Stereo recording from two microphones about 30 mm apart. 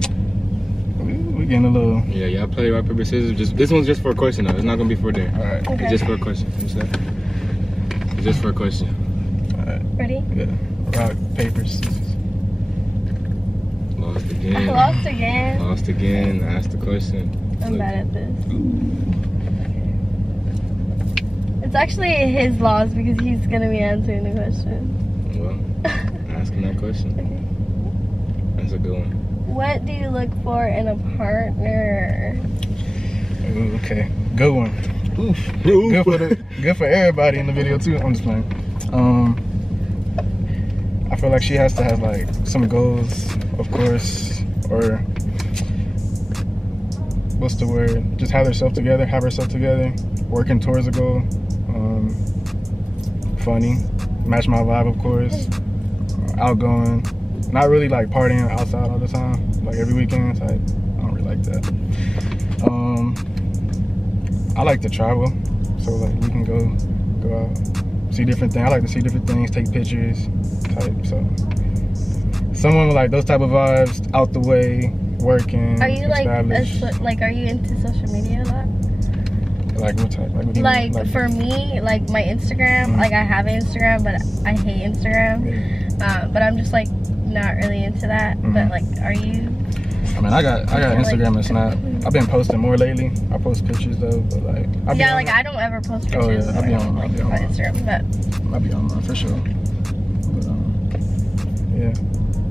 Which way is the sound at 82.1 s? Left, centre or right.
Centre.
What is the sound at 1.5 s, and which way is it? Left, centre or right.
Speech, left.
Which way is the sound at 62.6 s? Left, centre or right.
Left.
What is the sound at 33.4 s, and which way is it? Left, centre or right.
A man's voice, centre.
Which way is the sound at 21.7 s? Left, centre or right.
Centre.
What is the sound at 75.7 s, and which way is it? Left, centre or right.
Speech, centre.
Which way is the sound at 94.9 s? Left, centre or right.
Centre.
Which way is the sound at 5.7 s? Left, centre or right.
Centre.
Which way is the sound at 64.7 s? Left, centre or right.
Centre.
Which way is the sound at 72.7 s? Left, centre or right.
Centre.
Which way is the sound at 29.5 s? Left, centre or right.
Centre.